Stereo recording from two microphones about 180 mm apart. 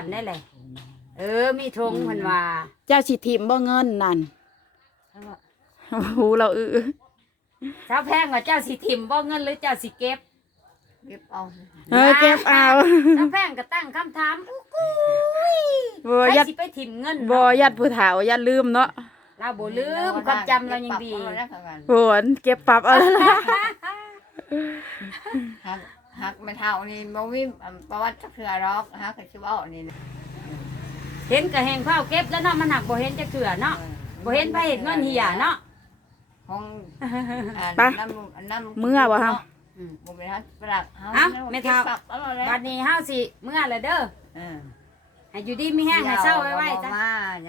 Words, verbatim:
นั่นแหละเออมีธงเพิ่นว่าเจ้าสิทิมบ่เงินนั่นหูเราอื้อเช้าแพงว่าเจ้าสิทิมบ่เงินหรือเจ้าสิเก็บเก็บเอาเออเก็บเอาเช้าแพงก็ตั้งคำถามอุ้ยใครสิไปทิมเงินบ่ยัดผู้เฒ่ายัดลืมเนาะเราบ่ลืมความจำเรายังดีโหนเก็บปรับเอาแล้วฮักฮักไม่เท่านี่บ่มีประวัติจักเทื่อหรอกฮักก็สิเว้านี่เห็นก็แหงข้าวเก็บแล้วเนาะมันหักบ่เห็นจักเทื่อเนาะบ่เห็นไปเห็นเงินเหี่ยเนาะของน้ำน้ำเมื่อบ่เฮาอืมบ่เป็นฮักปรักเฮาไม่เท่าบัดนี้เฮาสิเมื่อแล้วเด้อเออให้อยู่ดีมีแห้งให้เศร้าไว้ๆจ้ะ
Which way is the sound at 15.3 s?
15° left (ahead or behind).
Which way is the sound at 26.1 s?
30° left (ahead or behind).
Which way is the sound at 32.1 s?
5° right (ahead or behind).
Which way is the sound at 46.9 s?
20° left (ahead or behind).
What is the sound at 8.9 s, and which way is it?
A woman's voice, 10° right (ahead or behind).